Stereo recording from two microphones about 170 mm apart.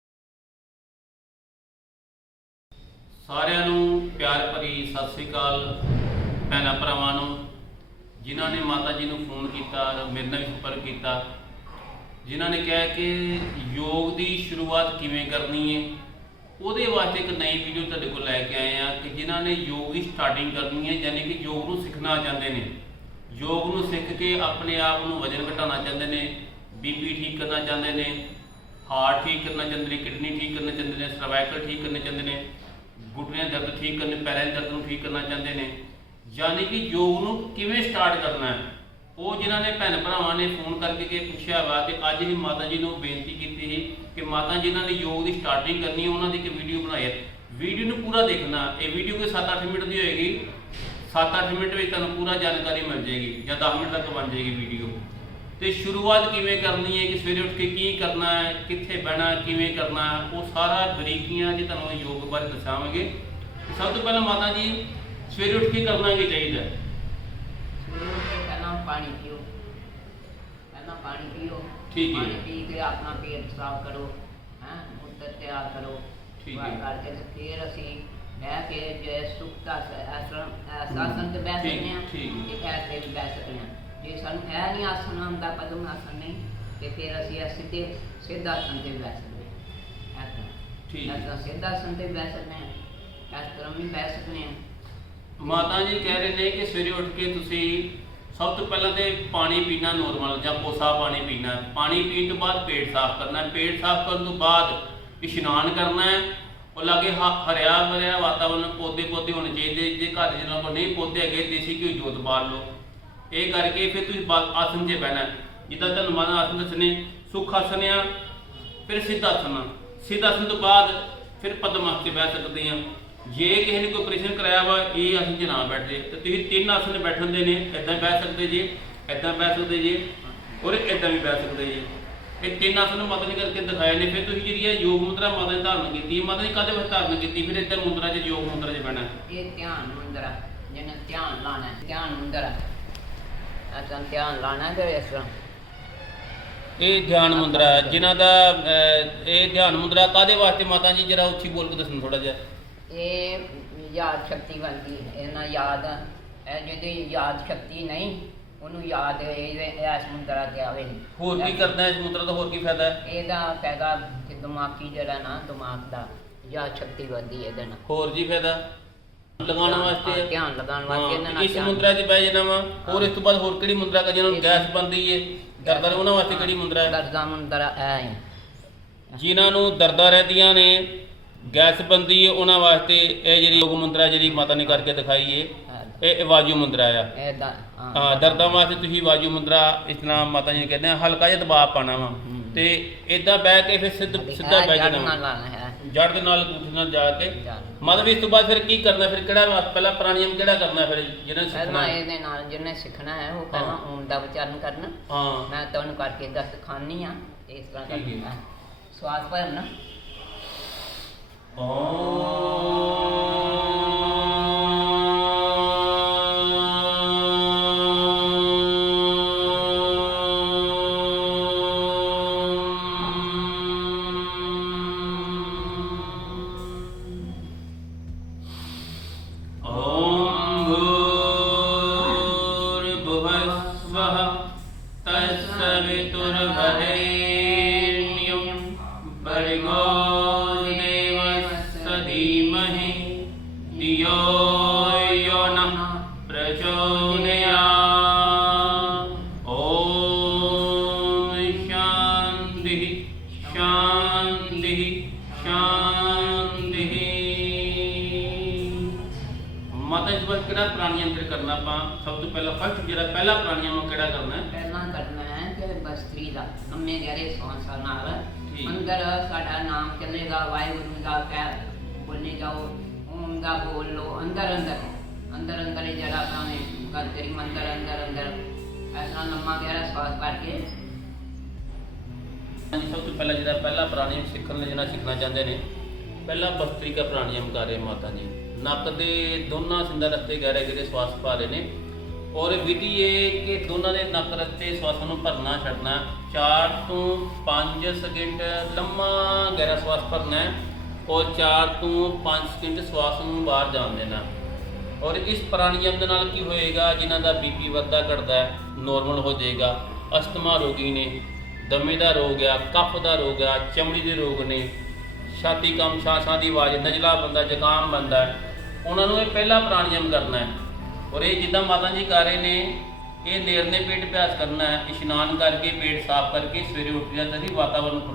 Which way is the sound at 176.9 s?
10° right (ahead or behind).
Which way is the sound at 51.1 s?
5° left (ahead or behind).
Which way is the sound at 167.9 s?
40° left (ahead or behind).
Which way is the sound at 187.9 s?
35° left (ahead or behind).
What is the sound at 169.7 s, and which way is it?
Speech, 5° left (ahead or behind).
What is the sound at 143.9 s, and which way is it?
A man's voice, 5° right (ahead or behind).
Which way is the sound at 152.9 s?
Centre (ahead or behind).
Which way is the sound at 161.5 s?
15° left (ahead or behind).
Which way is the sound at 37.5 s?
5° left (ahead or behind).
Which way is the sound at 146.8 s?
30° left (ahead or behind).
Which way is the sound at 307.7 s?
30° left (ahead or behind).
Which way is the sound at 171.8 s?
35° left (ahead or behind).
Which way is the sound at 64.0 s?
5° left (ahead or behind).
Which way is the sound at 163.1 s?
10° right (ahead or behind).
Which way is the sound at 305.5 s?
20° left (ahead or behind).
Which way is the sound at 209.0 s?
5° right (ahead or behind).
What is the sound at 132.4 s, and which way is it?
A man's voice, 5° left (ahead or behind).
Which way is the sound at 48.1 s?
5° left (ahead or behind).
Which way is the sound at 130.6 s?
10° left (ahead or behind).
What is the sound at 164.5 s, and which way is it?
Speech, 5° right (ahead or behind).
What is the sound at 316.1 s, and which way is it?
A man's voice, 25° left (ahead or behind).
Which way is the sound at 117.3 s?
10° left (ahead or behind).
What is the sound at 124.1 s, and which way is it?
A man's voice, 5° left (ahead or behind).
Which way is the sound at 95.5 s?
10° left (ahead or behind).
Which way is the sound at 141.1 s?
5° right (ahead or behind).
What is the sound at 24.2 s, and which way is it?
A man's voice, 5° left (ahead or behind).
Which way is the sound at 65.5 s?
5° left (ahead or behind).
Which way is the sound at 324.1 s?
10° left (ahead or behind).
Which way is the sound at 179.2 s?
35° left (ahead or behind).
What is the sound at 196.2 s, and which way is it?
A man's voice, 35° left (ahead or behind).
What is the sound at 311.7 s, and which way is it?
A man's voice, 35° left (ahead or behind).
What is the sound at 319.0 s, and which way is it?
A man's voice, 15° left (ahead or behind).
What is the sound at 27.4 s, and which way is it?
A man's voice, 10° left (ahead or behind).